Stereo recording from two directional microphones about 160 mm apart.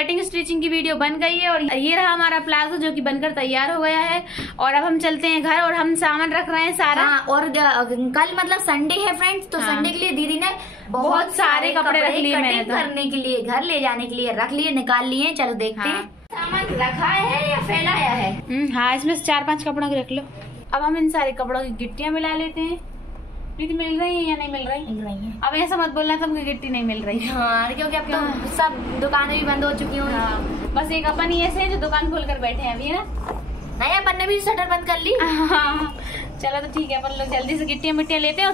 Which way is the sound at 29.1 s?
25° right (ahead or behind).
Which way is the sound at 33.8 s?
25° right (ahead or behind).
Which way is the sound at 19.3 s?
5° right (ahead or behind).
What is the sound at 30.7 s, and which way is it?
A woman's voice, 5° left (ahead or behind).